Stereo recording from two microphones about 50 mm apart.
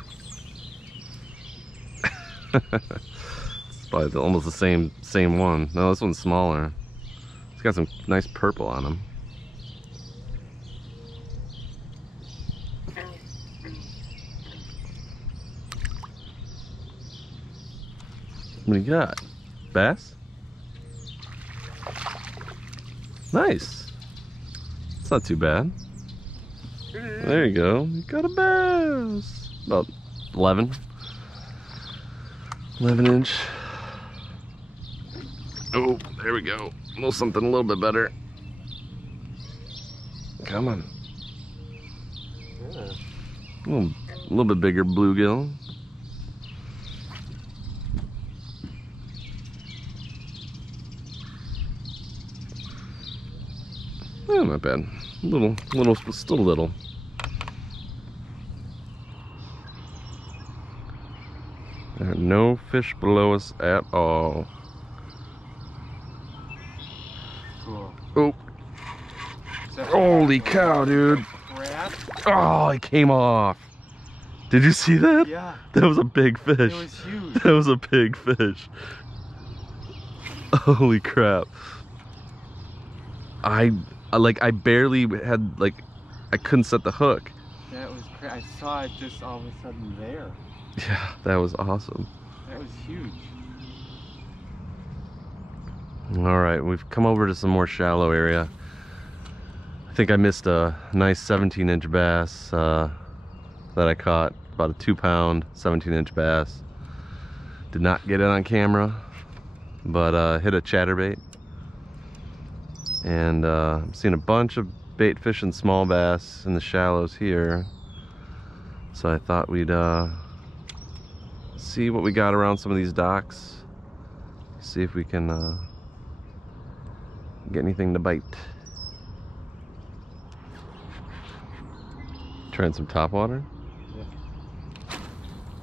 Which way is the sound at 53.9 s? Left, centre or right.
Centre.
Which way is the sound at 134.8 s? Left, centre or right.
Right.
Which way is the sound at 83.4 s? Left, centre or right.
Centre.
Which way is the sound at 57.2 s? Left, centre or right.
Centre.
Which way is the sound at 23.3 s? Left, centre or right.
Centre.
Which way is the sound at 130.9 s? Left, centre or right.
Right.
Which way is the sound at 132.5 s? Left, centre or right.
Centre.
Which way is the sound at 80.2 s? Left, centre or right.
Right.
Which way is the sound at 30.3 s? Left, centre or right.
Centre.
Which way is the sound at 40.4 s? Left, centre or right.
Centre.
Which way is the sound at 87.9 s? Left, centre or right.
Right.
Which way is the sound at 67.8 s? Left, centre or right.
Centre.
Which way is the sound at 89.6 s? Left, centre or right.
Centre.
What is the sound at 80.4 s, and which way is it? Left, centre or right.
Speech, centre.